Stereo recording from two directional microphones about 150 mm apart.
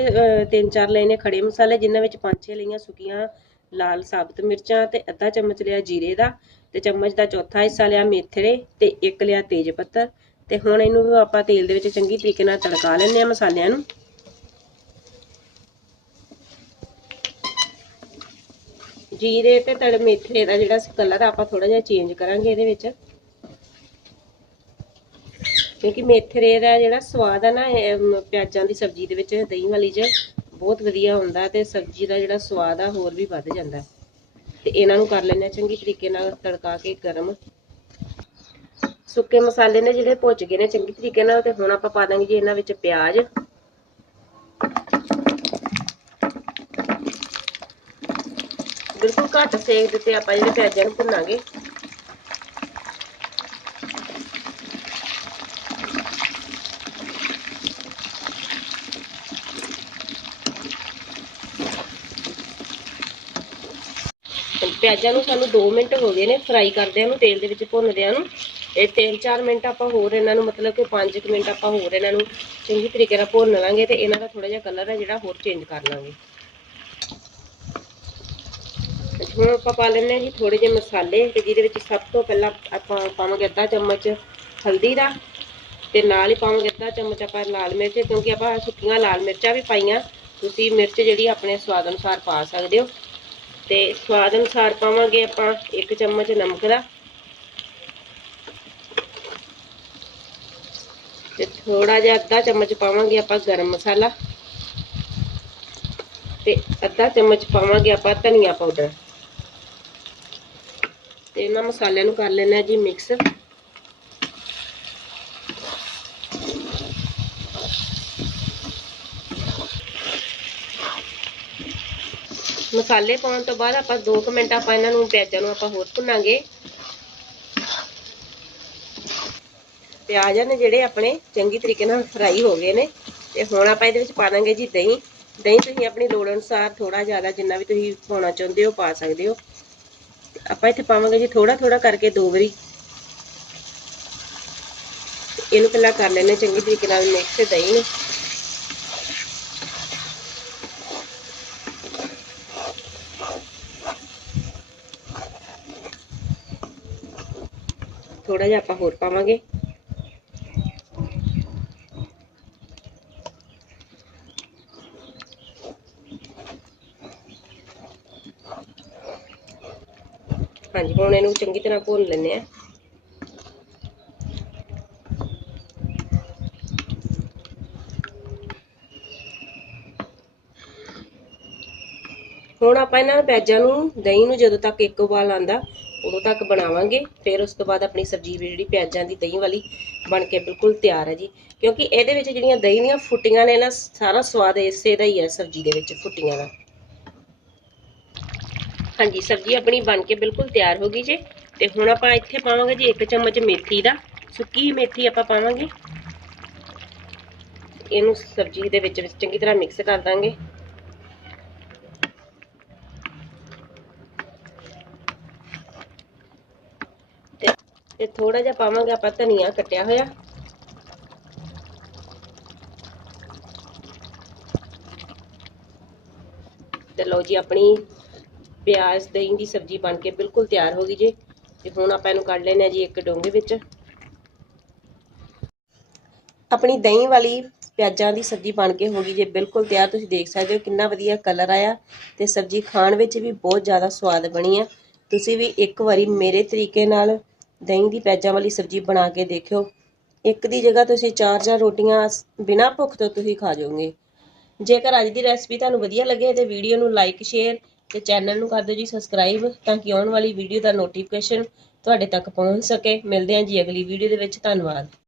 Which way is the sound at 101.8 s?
90° left.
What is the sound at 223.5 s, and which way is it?
Fill, 30° left (ahead or behind).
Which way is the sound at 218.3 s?
90° left.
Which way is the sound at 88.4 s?
90° left.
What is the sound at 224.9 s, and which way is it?
Fill, 30° left (ahead or behind).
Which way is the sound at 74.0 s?
90° left.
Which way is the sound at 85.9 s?
90° left.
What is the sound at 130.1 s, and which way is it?
Speech, 80° left.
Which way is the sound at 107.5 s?
65° left (ahead or behind).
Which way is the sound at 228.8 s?
90° left.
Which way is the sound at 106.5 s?
80° left.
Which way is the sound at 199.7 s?
85° left.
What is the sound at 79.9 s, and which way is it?
A woman's voice, 85° left.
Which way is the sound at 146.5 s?
25° left (ahead or behind).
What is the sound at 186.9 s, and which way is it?
Speech, 70° left (ahead or behind).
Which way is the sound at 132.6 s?
90° left.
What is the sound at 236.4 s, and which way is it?
A woman's voice, 20° right (ahead or behind).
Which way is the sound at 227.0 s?
90° left.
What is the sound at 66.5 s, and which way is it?
Speech, 90° left.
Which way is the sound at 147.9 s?
10° left (ahead or behind).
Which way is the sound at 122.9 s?
55° left (ahead or behind).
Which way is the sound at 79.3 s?
75° left (ahead or behind).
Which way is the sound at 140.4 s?
90° left.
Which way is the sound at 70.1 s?
90° left.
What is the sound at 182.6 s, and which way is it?
Speech, 75° left (ahead or behind).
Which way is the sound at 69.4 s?
65° left (ahead or behind).